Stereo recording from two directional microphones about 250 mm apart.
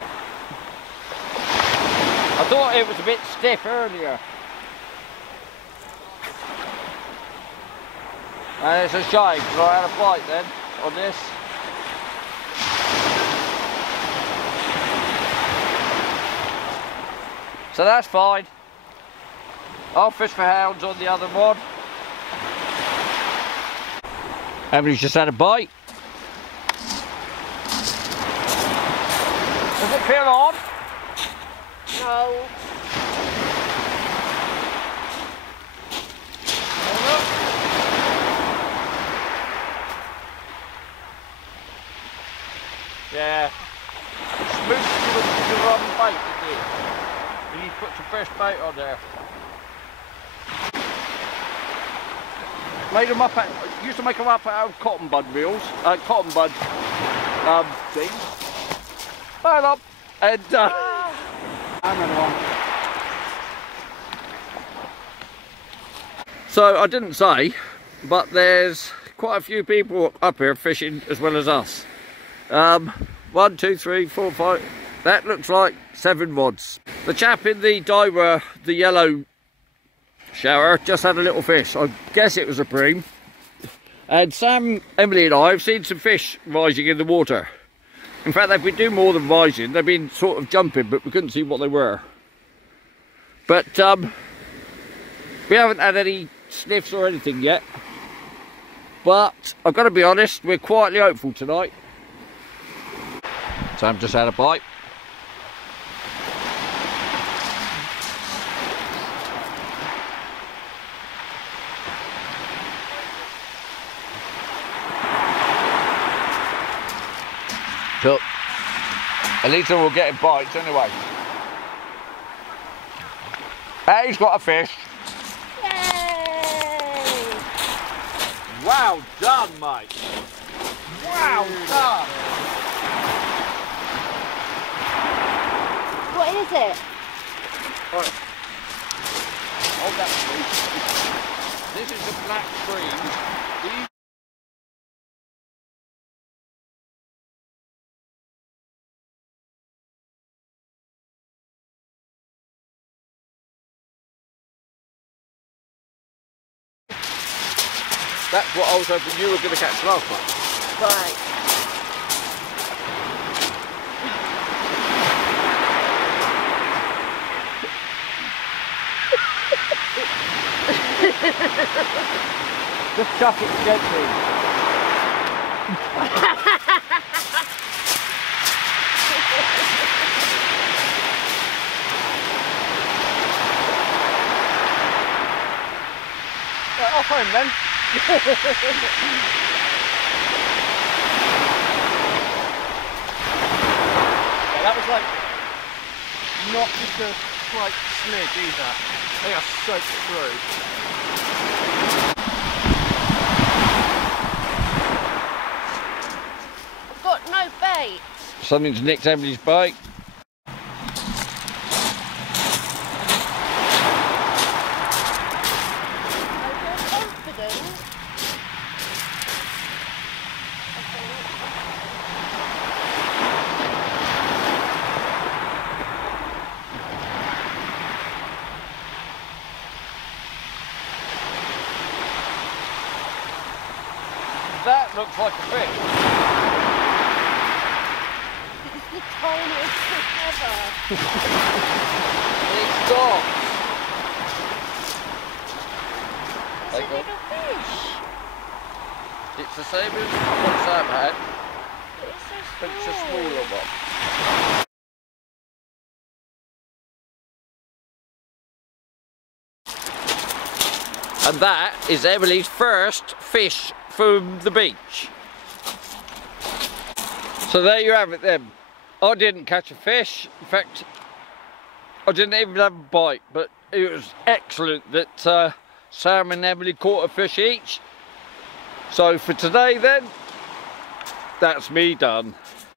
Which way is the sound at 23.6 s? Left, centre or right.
Centre.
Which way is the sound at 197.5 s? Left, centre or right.
Centre.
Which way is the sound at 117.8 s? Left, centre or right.
Centre.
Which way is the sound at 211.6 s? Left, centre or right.
Centre.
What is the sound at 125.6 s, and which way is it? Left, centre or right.
Cat, centre.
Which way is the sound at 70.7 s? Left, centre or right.
Centre.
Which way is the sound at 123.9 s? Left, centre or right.
Centre.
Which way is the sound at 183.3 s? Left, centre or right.
Centre.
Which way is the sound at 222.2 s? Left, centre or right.
Centre.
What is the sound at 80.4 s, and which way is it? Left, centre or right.
Speech, centre.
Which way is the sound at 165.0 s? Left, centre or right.
Centre.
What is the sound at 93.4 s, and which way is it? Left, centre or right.
Speech, centre.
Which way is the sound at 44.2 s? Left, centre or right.
Centre.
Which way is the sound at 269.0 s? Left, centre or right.
Centre.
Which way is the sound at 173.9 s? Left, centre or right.
Left.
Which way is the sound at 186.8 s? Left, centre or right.
Centre.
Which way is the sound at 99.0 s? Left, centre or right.
Right.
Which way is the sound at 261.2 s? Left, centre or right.
Centre.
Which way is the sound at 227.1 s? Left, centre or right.
Centre.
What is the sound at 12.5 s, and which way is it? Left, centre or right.
Waves, centre.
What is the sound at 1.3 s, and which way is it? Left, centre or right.
Ocean, centre.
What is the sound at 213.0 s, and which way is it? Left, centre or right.
Vehicle, centre.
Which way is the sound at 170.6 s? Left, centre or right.
Centre.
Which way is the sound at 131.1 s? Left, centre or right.
Centre.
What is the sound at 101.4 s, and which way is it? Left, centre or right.
Speech, right.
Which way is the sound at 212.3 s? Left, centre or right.
Centre.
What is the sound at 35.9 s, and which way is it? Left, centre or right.
Vehicle, centre.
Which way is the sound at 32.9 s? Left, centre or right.
Centre.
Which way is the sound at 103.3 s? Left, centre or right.
Centre.